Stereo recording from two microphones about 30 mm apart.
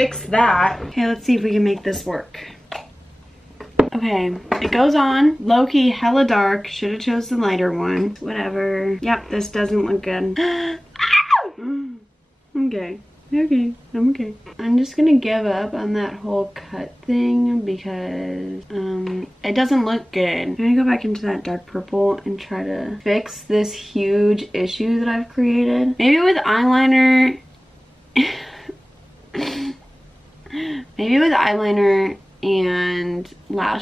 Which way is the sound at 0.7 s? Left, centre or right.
Centre.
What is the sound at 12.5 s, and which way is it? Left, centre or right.
Speech, centre.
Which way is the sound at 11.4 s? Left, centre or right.
Centre.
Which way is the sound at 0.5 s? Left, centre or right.
Centre.